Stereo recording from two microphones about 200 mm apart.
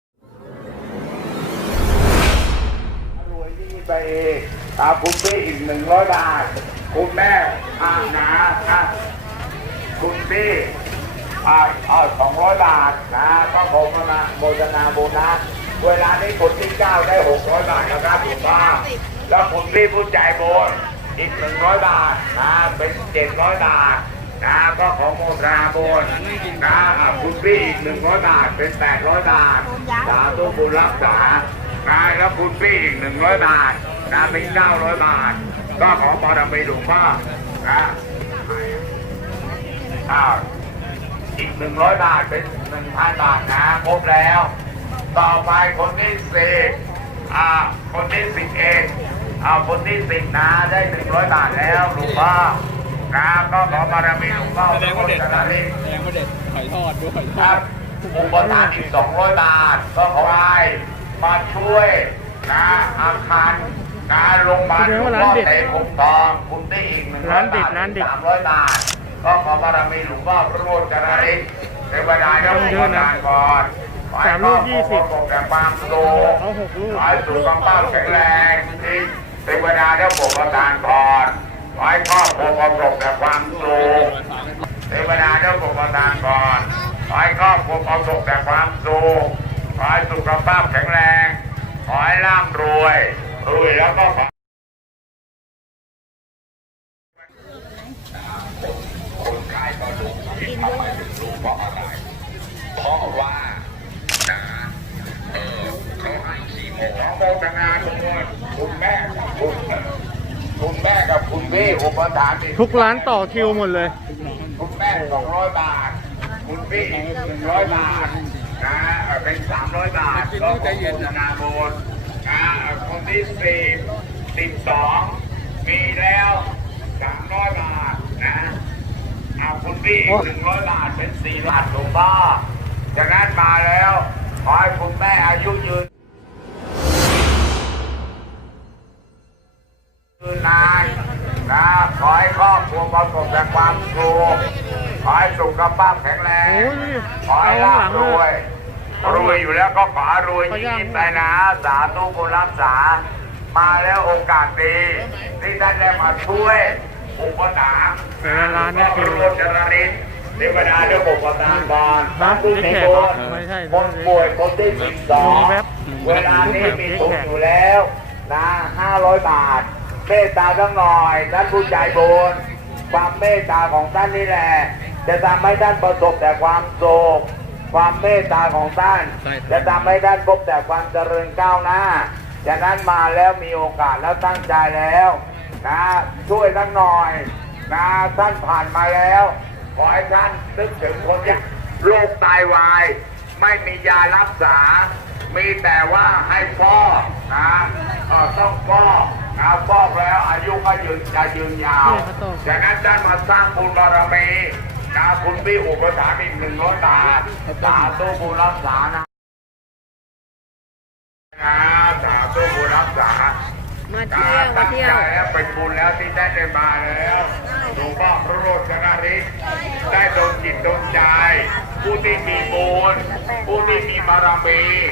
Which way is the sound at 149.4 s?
Centre (ahead or behind).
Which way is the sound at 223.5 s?
35° left (ahead or behind).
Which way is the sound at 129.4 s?
40° right (ahead or behind).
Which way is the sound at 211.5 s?
50° left (ahead or behind).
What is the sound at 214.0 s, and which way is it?
Speech, 50° left (ahead or behind).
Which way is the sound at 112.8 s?
5° right (ahead or behind).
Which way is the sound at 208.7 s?
25° right (ahead or behind).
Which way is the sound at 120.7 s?
55° left (ahead or behind).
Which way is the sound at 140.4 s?
20° right (ahead or behind).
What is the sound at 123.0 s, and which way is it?
Speech, 35° right (ahead or behind).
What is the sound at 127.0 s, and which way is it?
Vehicle, 40° right (ahead or behind).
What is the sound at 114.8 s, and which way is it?
Speech, 30° right (ahead or behind).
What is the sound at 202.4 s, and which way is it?
A man's voice, 50° right (ahead or behind).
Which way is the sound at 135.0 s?
25° right (ahead or behind).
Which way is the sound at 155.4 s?
25° right (ahead or behind).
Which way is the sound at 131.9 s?
25° right (ahead or behind).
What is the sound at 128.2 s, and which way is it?
Sheep, 45° right (ahead or behind).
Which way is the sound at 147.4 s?
15° right (ahead or behind).